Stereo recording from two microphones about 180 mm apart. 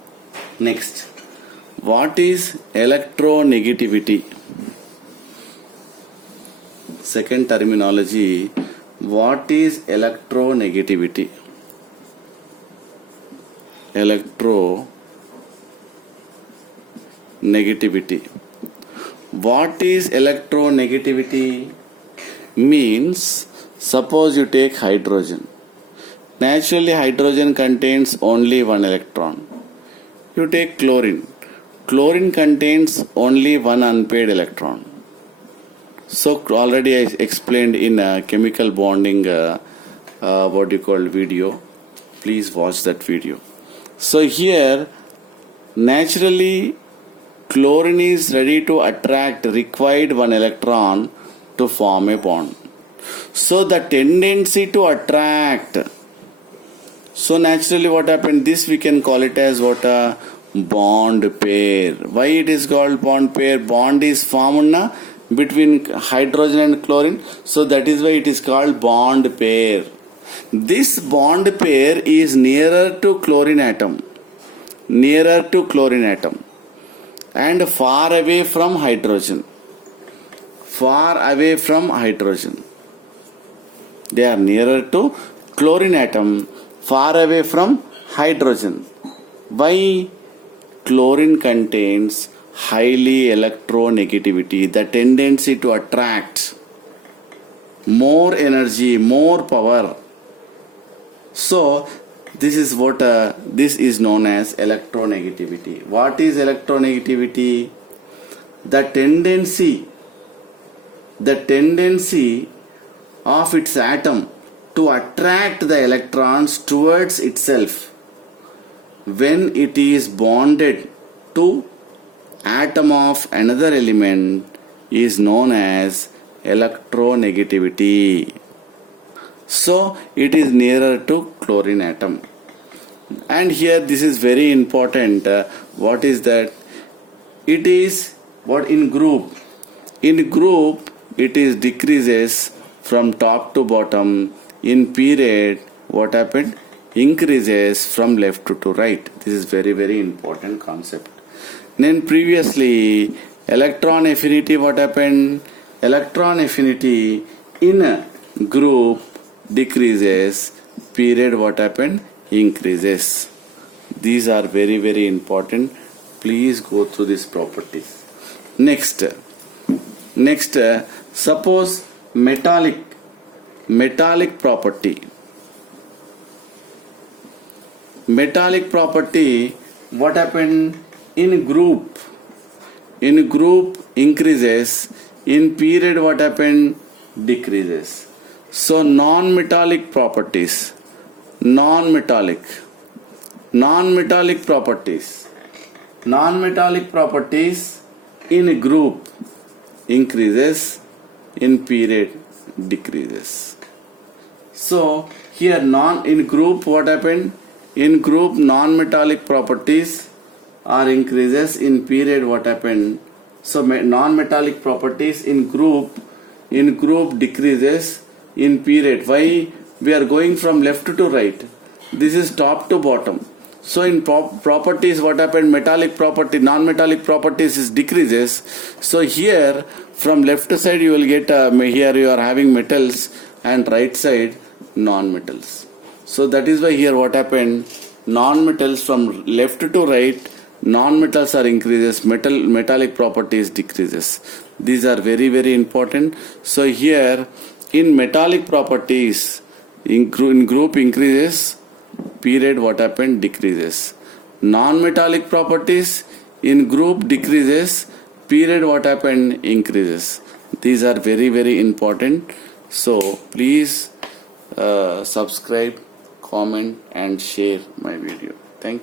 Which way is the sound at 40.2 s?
55° right (ahead or behind).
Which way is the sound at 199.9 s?
70° right (ahead or behind).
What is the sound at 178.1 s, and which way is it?
Speech, 60° right (ahead or behind).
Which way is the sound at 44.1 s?
35° right (ahead or behind).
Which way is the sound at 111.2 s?
65° right (ahead or behind).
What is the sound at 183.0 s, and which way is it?
Speech, 65° right (ahead or behind).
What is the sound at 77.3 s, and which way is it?
Speech, 50° right (ahead or behind).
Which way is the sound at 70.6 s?
65° right (ahead or behind).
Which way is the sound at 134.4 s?
55° right (ahead or behind).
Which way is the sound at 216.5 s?
60° right (ahead or behind).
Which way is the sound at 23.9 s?
25° right (ahead or behind).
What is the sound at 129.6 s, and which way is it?
Speech, 65° right (ahead or behind).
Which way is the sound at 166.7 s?
75° right (ahead or behind).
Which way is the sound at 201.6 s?
70° right (ahead or behind).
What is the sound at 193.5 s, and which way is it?
Speech, 60° right (ahead or behind).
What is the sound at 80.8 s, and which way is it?
Speech, 70° right (ahead or behind).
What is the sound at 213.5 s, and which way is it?
Speech, 65° right (ahead or behind).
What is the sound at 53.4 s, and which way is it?
A man's voice, 50° right (ahead or behind).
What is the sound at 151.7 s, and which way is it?
Speech, 65° right (ahead or behind).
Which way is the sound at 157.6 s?
70° right (ahead or behind).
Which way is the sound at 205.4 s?
60° right (ahead or behind).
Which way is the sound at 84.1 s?
50° right (ahead or behind).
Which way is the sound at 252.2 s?
65° right (ahead or behind).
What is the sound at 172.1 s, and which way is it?
Speech, 60° right (ahead or behind).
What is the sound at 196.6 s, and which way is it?
Speech, 55° right (ahead or behind).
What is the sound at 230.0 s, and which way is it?
Speech, 55° right (ahead or behind).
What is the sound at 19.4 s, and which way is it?
Speech, 50° right (ahead or behind).